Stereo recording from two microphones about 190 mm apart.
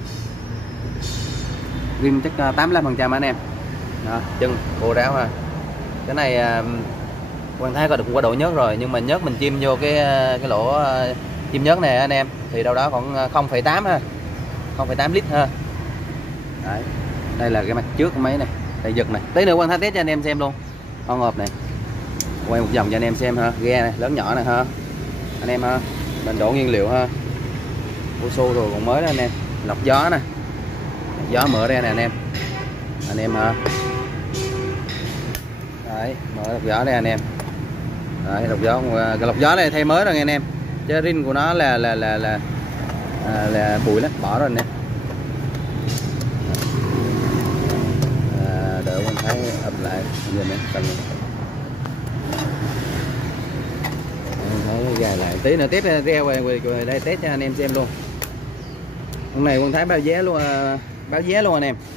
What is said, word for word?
Rim chắc tám mươi lăm phần trăm anh em. Đó, chân khô ráo ha. Cái này quan thái coi được qua độ nhớt rồi, nhưng mà nhớt mình chim vô cái cái lỗ chim nhớt này anh em thì đâu đó khoảng không phẩy tám ha, không phẩy tám lít ha. Đấy. Đây là cái mặt trước của máy này, đây giật này. Tí nữa quan thái test cho anh em xem luôn. Con hộp này. Quay một vòng cho anh em xem ha, ghe này, lớn nhỏ này ha. Anh em ha. Mình đổ nguyên liệu ha. Ô xô rồi còn mới đó anh em. Lọc gió nè. Gió mở ra nè anh em. Anh em ha. Đấy, mở lọc gió đây anh em. Đấy, lọc gió, cái lọc gió này thay mới rồi nghe anh em. Chứ rin của nó là là là là là, là bụi lắm, bỏ rồi anh em. À, đỡ quan thái ập lại giờ này cần. Thấy gài lại tí nữa test reo về đây test cho anh em xem luôn. Hôm này quan thái báo giá luôn, báo giá luôn anh em.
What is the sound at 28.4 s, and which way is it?
Speech, 15° left (ahead or behind).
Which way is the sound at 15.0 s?
Centre (ahead or behind).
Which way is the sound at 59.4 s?
50° left (ahead or behind).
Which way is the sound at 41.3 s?
Centre (ahead or behind).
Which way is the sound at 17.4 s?
5° left (ahead or behind).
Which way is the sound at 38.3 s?
Centre (ahead or behind).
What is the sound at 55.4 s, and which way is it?
Speech, 45° left (ahead or behind).